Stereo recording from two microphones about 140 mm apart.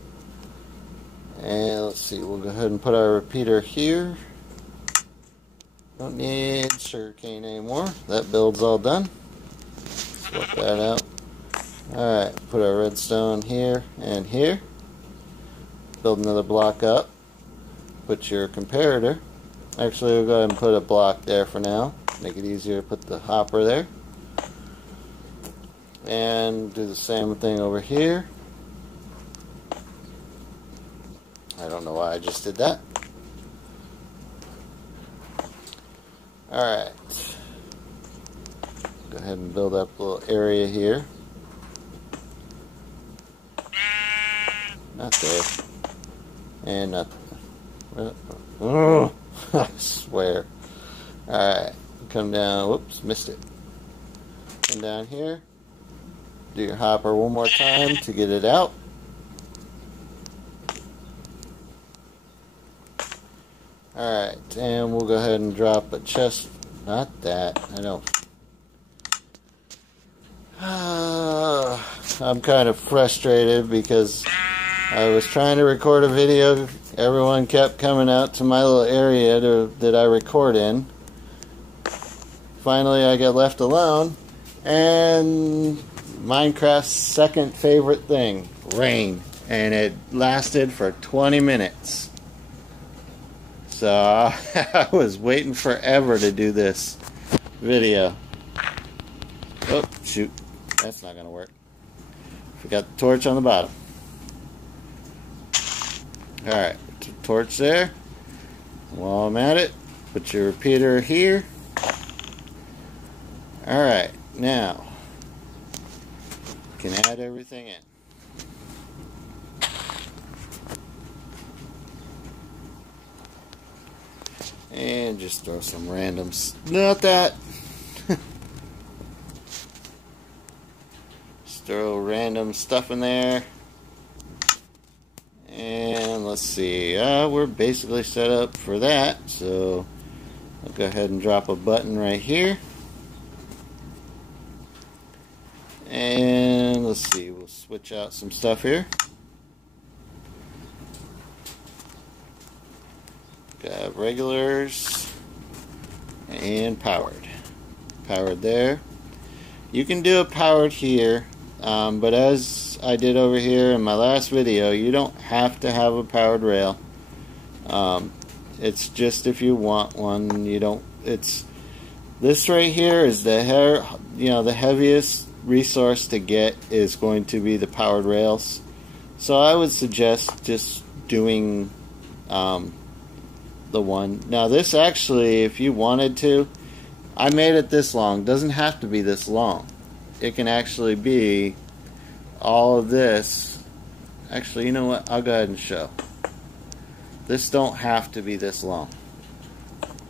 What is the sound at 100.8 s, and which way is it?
Speech, 10° left (ahead or behind).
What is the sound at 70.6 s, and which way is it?
Speech, 20° left (ahead or behind).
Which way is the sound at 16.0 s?
15° left (ahead or behind).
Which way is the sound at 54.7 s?
5° left (ahead or behind).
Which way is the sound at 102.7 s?
10° left (ahead or behind).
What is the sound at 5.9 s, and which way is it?
Speech, 15° left (ahead or behind).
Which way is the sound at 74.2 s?
90° left.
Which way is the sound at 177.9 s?
10° left (ahead or behind).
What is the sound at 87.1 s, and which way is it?
Speech, 15° right (ahead or behind).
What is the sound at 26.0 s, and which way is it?
Speech, 15° left (ahead or behind).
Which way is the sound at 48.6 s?
10° left (ahead or behind).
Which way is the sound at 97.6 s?
20° right (ahead or behind).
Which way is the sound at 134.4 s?
90° left.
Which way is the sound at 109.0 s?
10° left (ahead or behind).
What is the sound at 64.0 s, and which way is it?
Speech, 10° left (ahead or behind).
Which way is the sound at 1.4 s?
10° left (ahead or behind).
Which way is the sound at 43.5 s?
90° left.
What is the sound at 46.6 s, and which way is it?
Speech, 10° left (ahead or behind).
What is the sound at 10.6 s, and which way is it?
Speech, 10° left (ahead or behind).